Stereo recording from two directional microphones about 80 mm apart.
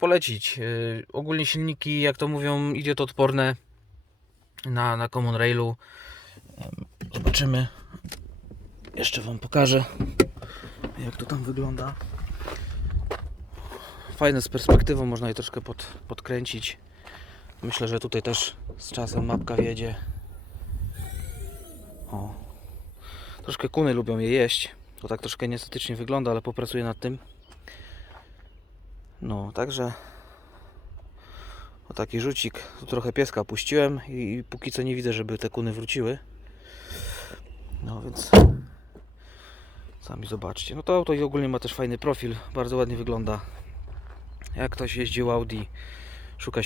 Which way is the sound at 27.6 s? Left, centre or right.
Right.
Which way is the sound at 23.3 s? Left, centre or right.
Centre.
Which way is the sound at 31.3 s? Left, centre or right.
Right.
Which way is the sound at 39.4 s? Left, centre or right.
Right.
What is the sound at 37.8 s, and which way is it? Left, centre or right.
Speech, right.